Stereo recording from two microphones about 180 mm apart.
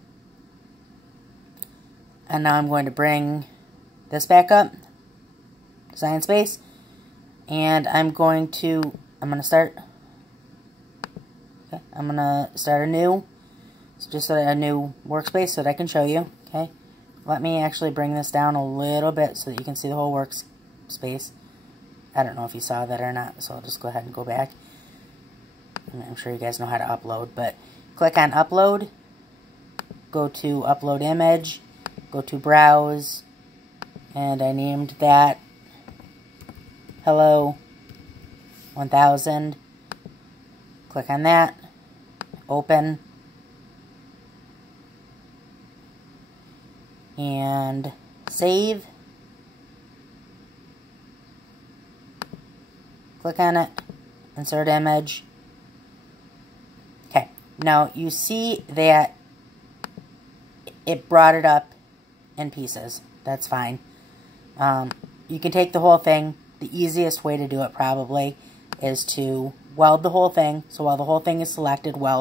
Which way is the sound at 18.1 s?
25° right (ahead or behind).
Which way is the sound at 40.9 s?
25° right (ahead or behind).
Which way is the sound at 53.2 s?
25° right (ahead or behind).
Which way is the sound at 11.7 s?
20° right (ahead or behind).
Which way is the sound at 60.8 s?
25° right (ahead or behind).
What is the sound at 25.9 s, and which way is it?
Speech, 20° right (ahead or behind).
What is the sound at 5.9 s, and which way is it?
Speech, 20° right (ahead or behind).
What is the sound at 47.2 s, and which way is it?
Speech, 25° right (ahead or behind).